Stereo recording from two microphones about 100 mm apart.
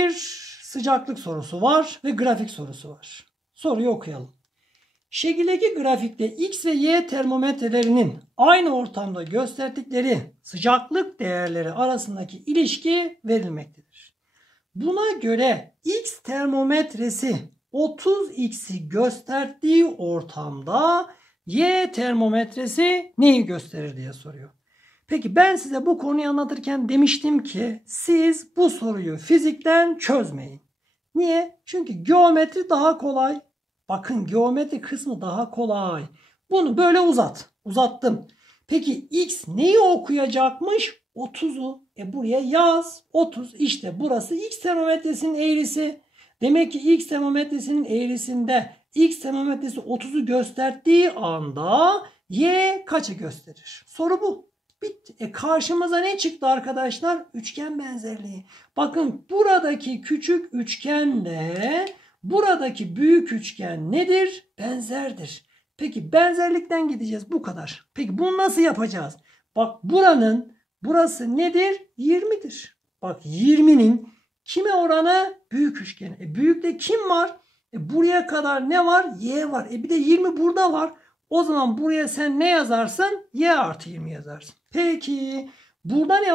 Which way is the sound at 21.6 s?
5° right (ahead or behind).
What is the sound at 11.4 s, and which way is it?
Speech, 40° right (ahead or behind).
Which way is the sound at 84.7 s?
30° right (ahead or behind).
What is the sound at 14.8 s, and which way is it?
Speech, 60° right (ahead or behind).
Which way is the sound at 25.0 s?
15° right (ahead or behind).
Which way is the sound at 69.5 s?
50° right (ahead or behind).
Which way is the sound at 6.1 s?
60° right (ahead or behind).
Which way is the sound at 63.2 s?
70° right (ahead or behind).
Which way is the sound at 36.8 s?
40° right (ahead or behind).